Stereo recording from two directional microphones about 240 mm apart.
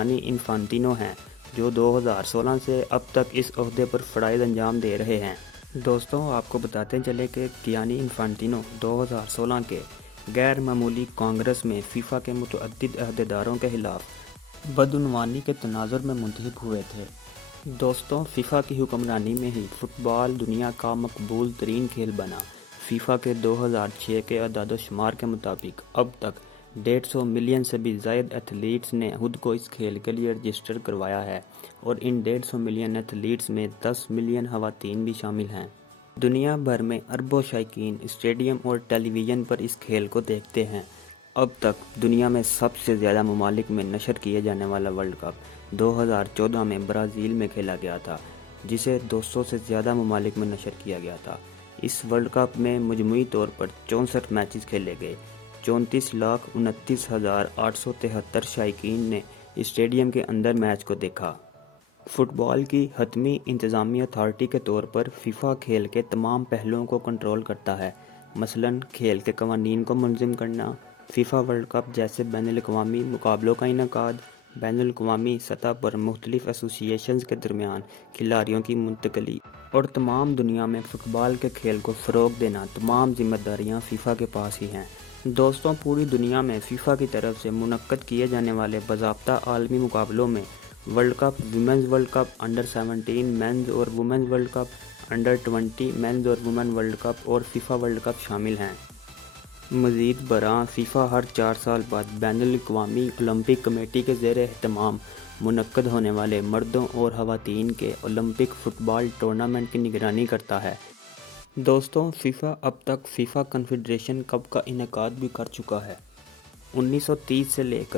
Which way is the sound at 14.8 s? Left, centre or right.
Left.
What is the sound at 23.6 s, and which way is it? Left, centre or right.
Speech, left.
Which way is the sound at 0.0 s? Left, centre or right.
Left.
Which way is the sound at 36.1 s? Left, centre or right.
Left.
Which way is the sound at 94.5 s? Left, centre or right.
Left.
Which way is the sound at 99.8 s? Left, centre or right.
Left.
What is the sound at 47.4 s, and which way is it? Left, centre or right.
Speech, left.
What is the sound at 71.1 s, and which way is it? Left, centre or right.
Speech, left.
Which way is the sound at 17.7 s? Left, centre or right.
Left.